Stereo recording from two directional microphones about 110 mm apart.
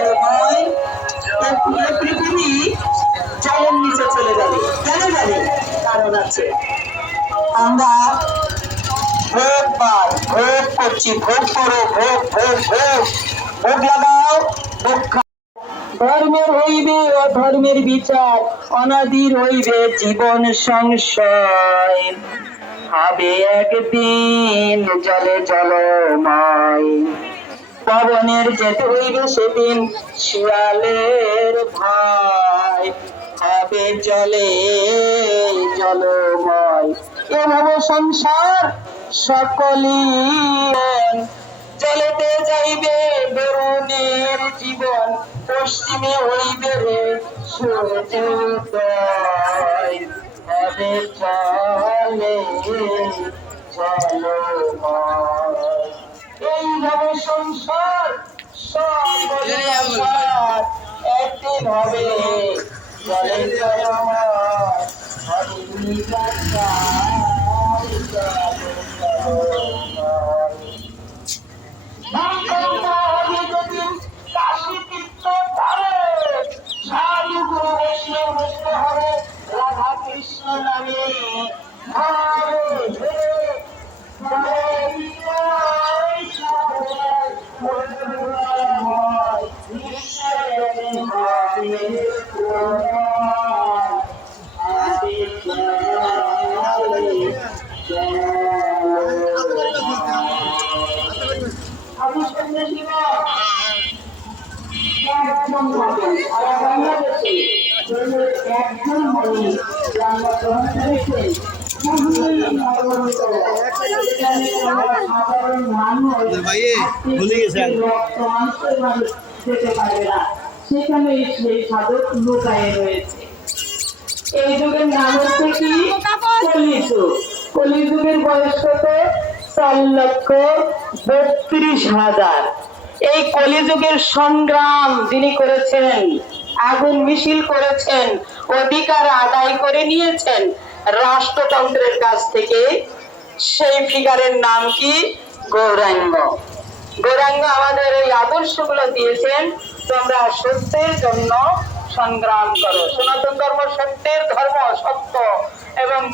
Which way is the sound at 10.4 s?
25° right (ahead or behind).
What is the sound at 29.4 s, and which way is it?
Speech, 15° right (ahead or behind).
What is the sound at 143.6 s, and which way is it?
A man's voice, centre (ahead or behind).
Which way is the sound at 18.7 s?
30° right (ahead or behind).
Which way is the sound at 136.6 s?
15° right (ahead or behind).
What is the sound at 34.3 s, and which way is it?
Speech, 50° right (ahead or behind).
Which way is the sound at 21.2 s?
30° right (ahead or behind).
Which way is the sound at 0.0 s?
20° right (ahead or behind).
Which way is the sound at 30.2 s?
5° left (ahead or behind).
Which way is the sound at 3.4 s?
5° right (ahead or behind).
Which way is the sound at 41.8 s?
Centre (ahead or behind).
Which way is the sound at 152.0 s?
5° right (ahead or behind).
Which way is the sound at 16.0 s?
40° right (ahead or behind).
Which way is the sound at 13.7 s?
25° right (ahead or behind).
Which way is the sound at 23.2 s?
50° right (ahead or behind).